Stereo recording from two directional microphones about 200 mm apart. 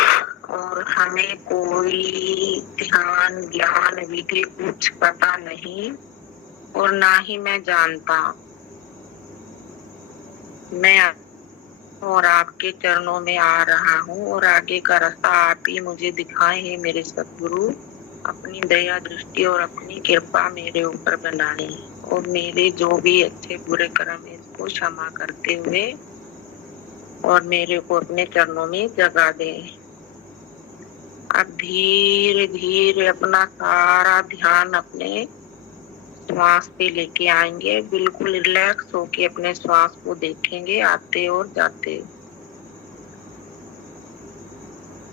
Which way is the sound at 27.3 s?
50° left (ahead or behind).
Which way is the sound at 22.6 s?
50° left (ahead or behind).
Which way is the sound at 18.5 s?
50° left (ahead or behind).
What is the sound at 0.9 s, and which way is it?
A woman's voice, 50° left (ahead or behind).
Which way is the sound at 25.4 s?
45° left (ahead or behind).